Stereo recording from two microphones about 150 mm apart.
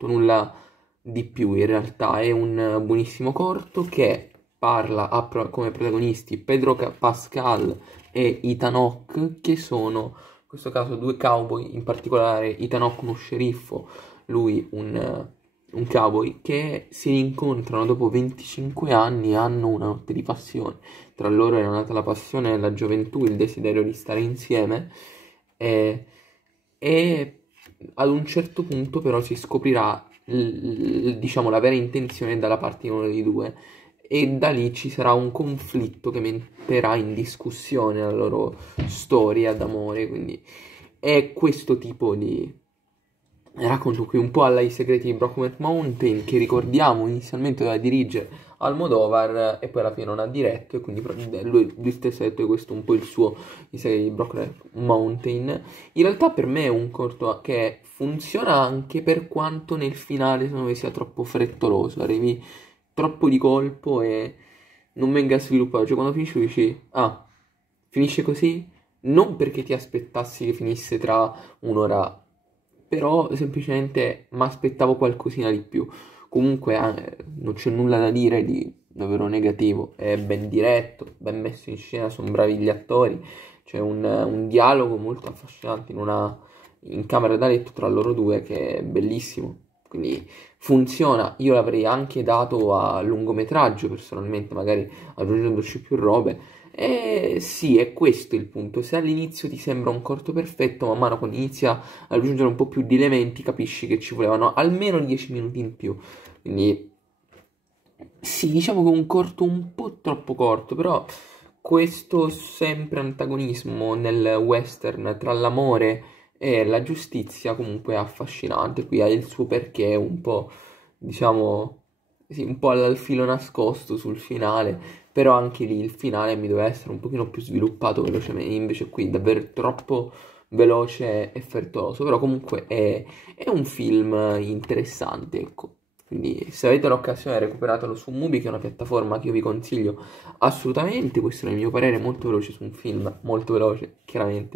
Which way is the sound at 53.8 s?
15° right (ahead or behind).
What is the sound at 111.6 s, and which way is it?
Speech, 15° right (ahead or behind).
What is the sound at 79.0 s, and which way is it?
Speech, 5° right (ahead or behind).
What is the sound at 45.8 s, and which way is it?
Speech, 5° right (ahead or behind).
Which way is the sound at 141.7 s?
Centre (ahead or behind).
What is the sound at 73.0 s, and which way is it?
Speech, 10° right (ahead or behind).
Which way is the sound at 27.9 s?
15° right (ahead or behind).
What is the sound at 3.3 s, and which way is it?
Speech, 20° right (ahead or behind).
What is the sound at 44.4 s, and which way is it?
Speech, 15° right (ahead or behind).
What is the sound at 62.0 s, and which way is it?
Speech, 5° right (ahead or behind).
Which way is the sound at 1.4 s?
10° right (ahead or behind).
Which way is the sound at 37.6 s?
20° right (ahead or behind).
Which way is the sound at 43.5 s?
Centre (ahead or behind).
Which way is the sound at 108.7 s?
5° right (ahead or behind).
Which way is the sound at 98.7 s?
15° right (ahead or behind).